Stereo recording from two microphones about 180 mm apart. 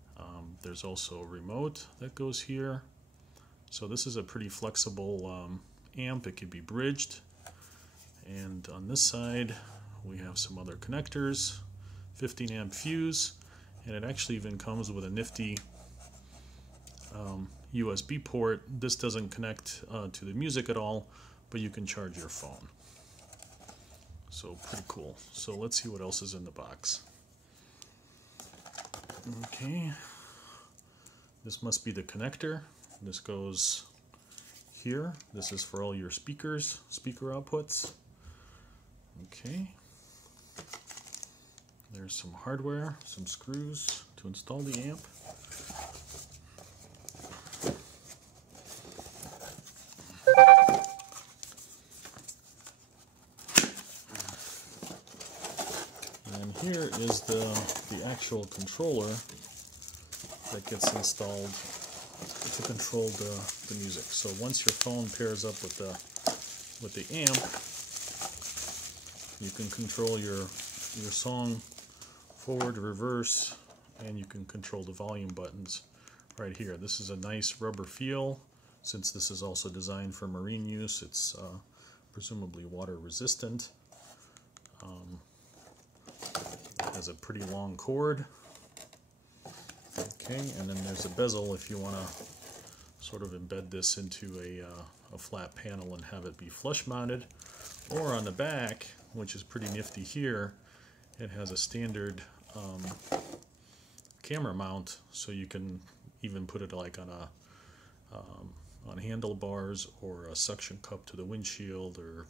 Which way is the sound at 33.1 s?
5° right (ahead or behind).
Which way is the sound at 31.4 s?
20° left (ahead or behind).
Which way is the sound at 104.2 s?
Centre (ahead or behind).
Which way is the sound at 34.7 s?
15° left (ahead or behind).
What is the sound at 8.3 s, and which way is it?
Speech, centre (ahead or behind).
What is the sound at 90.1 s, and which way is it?
Speech, 15° left (ahead or behind).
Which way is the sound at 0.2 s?
Centre (ahead or behind).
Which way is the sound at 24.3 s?
Centre (ahead or behind).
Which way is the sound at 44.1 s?
10° right (ahead or behind).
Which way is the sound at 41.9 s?
5° left (ahead or behind).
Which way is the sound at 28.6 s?
20° left (ahead or behind).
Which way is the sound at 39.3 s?
5° left (ahead or behind).